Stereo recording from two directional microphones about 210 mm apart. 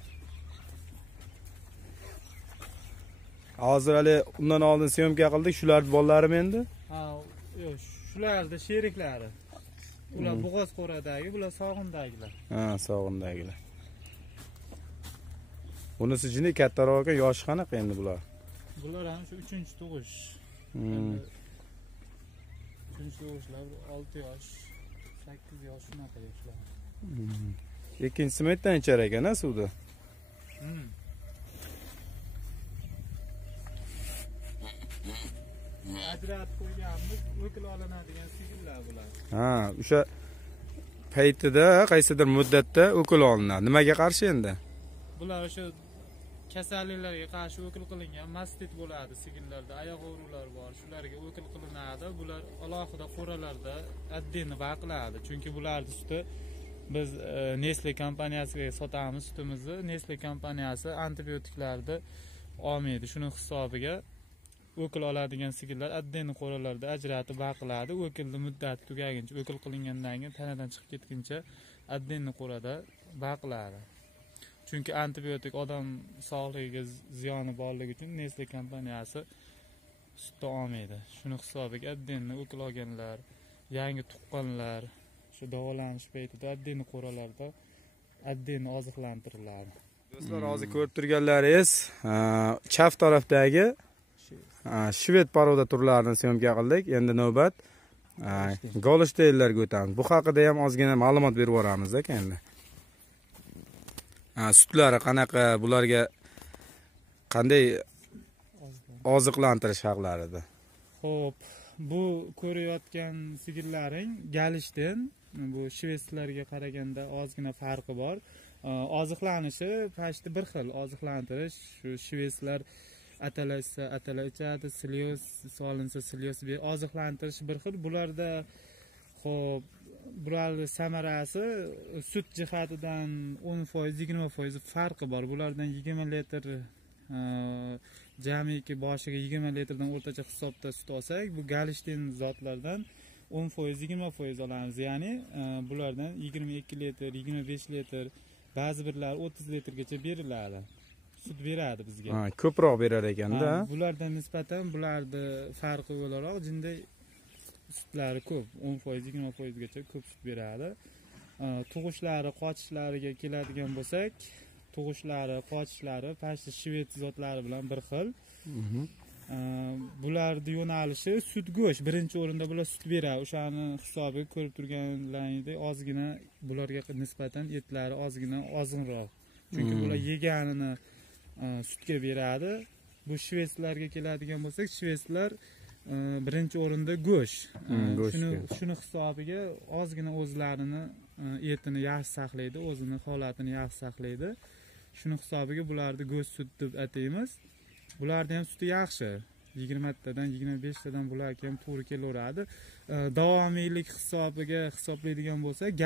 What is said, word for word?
Hozir hali undan oldin syomka qildik, shularning bolalarimi endi? Ha, yo'q, shularda sheriklari. Ular Bo'g'oz qo'radagi, bular Sog'indagilar. Ha, Sog'indagilar. Bunisi jini kattaroq ekan, yoshi qanaqa endi bular? Bular ham shu uchinchi tug'ish. Endi uchinchi tug'ishlar olti yosh, sakkiz yosh shunaqa yoshlar. Ikkinchisi metdan ichar ekan-a suvda. Hmm. Ajratib qo'yganmiz, o'kil olinadigan sigirlar bular. Ha, o'sha paytida qaysidir muddatda o'kil olinadi. Nimaga qarshi endi? Bular o'sha kasalliklarga qarshi o'kil qilingan mastit bo'ladi sigirlarda, oyoq og'riqlari bor, shularga o'kil qilinadi. Bular alohida qo'ralarda addini vaqiladi, chunki bularning suti biz e, Nestle kompaniyasiga sotamiz sutimizni. Nestle kompaniyasi antibiotiklarni olmaydi, shuning hisobiga o'kil oladigan sigirlar addini qo'ralarda ajratib vaqiladi. O'kilni muddati tugaguncha, o'kil qilingandan keyin tanadan chiqib ketguncha addini qo'rada vaqiladi. Chunki antibiotik odam sog'ligiga ziyoni borligi uchun Nestle kompaniyasi sutni olmaydi. Shuning hisobiga addini o'kil olganlar, yangi tuqqanlar shu davolanish paytida addini qo'ralarda addini oziqlantiriladi. Do'stlar, hozir ko'rib turganlaringiz chap tarafdagi shved poroda turlarini syomka qildik. Endi navbat Golshtaynlarga o'tamiz. Bu haqida ham ozgina ma'lumot berib o'ramiz endi. Sutlari qanaqa, bularga qanday oziqlantirish haqlarida? Xo'p, bu ko'rayotgan sigirlaring Golshtayn, bu shvedlarga qaraganda ozgina farqi bor. Oziqlanishi pashti bir xil oziqlantirish. Shu shvedlar atalasa atala ichadi, slyoz solinsa slyoz oziqlantirish bir xil. Bularda xo'p, bularning samarasi sut jihatidan o'n foiz yigirma foiz farqi bor. Bulardan yigirma litr jamiki boshiga yigirma litrdan o'rtacha hisobda sut olsak, bu Golshtayn zotlardan o'n foiz yigirma foiz olamiz. Ya'ni bulardan yigirma ikki litr, yigirma besh litr, ba'zi birlar o'ttiz litrgacha beriladi. Sut beradi bizga. Ha, ko'proq berar ekan-da. Bulardan nisbatan bularning farqi o'laroq jinday sutlari ko'p, o'n foiz yigirma foiz gacha ko'p sut beradi. Tug'ishlari, qochishlariga keladigan bo'lsak, tug'ishlari, qochishlari pashti shved zotlari bilan bir xil. Bularning yo'nalishi sut go'sht. Birinchi o'rinda bular sut beradi. O'shani hisobiga ko'rib turganlaringdek ozgina bularga nisbatan etlari ozgina ozg'inroq. Chunki bular yeganini sutga beradi. Bu shvedlarga keladigan bo'lsak, shvedlar birinchi o'rinda go'sht. Shuni shuni hisobiga ozgina o'zlarini etini yaxshi saqlaydi, o'zini holatini yaxshi saqlaydi. Shuni hisobiga bularni go'sht sut deb ataymiz. Bularning ham suti yaxshi. yigirma tadan yigirma besh tadan bularga ham to'g'ri kelaveradi. Davomiylik hisobiga hisoblaydigan bo'lsak,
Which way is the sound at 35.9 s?
Centre (ahead or behind).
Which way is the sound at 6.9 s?
30° left (ahead or behind).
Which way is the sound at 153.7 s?
35° right (ahead or behind).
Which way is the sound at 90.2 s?
Centre (ahead or behind).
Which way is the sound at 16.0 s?
5° right (ahead or behind).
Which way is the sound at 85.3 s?
40° left (ahead or behind).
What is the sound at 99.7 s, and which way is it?
Speech, 5° right (ahead or behind).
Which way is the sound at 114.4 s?
50° right (ahead or behind).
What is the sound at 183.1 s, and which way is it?
Speech, 45° right (ahead or behind).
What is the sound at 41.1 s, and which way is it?
Speech, 10° right (ahead or behind).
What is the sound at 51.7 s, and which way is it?
Speech, 25° left (ahead or behind).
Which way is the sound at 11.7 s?
35° left (ahead or behind).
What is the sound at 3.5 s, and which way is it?
A man's voice, centre (ahead or behind).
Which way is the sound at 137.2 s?
55° right (ahead or behind).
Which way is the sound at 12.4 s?
5° right (ahead or behind).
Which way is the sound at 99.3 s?
15° right (ahead or behind).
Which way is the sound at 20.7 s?
5° right (ahead or behind).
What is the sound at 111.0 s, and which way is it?
Speech, 40° right (ahead or behind).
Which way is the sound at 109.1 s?
Centre (ahead or behind).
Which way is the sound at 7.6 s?
35° left (ahead or behind).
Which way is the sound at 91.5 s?
Centre (ahead or behind).